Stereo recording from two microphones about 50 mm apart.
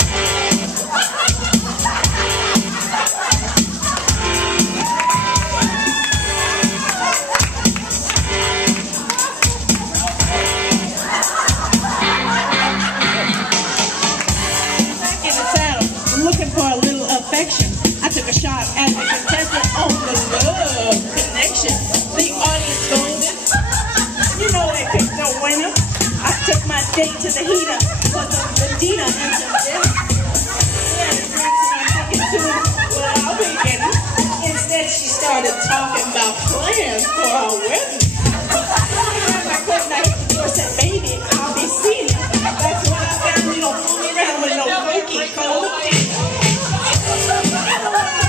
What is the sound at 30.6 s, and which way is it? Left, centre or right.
Music, left.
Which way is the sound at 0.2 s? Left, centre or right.
Right.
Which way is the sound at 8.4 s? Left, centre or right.
Right.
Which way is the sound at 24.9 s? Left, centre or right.
Left.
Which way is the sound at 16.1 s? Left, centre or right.
Right.